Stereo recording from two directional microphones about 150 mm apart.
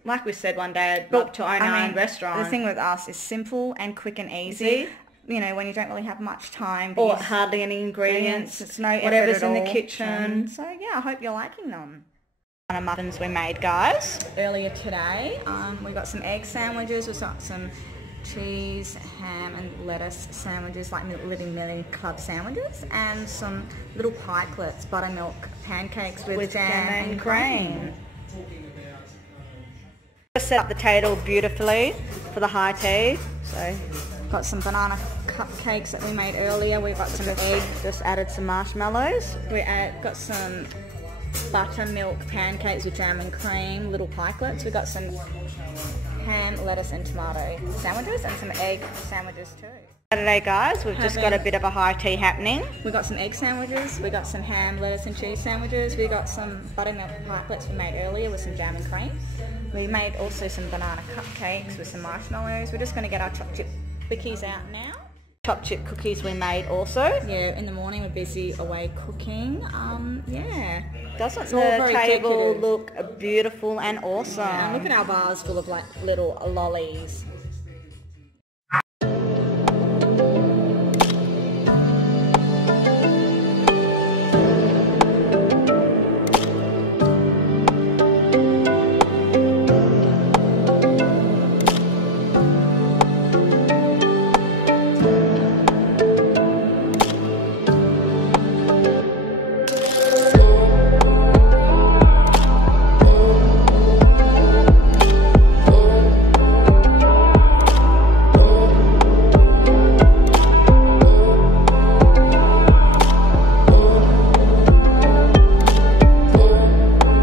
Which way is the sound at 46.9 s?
30° right (ahead or behind).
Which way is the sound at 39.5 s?
45° right (ahead or behind).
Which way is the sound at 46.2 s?
35° right (ahead or behind).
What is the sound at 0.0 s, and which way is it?
Speech, 5° right (ahead or behind).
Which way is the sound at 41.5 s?
45° right (ahead or behind).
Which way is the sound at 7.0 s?
5° right (ahead or behind).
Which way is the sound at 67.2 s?
35° right (ahead or behind).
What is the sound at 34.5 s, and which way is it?
Speech, 25° right (ahead or behind).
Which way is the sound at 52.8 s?
35° right (ahead or behind).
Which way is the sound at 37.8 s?
20° left (ahead or behind).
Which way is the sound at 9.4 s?
5° right (ahead or behind).